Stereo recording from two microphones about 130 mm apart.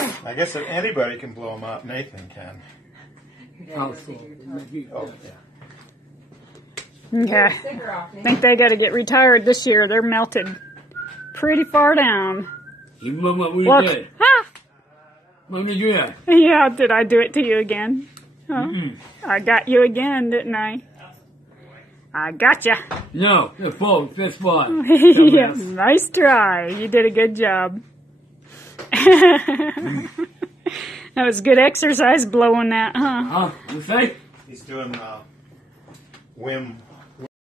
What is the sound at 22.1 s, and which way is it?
A woman's voice, 10° left (ahead or behind).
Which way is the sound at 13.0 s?
50° left (ahead or behind).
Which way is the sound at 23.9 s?
40° left (ahead or behind).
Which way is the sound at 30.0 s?
5° right (ahead or behind).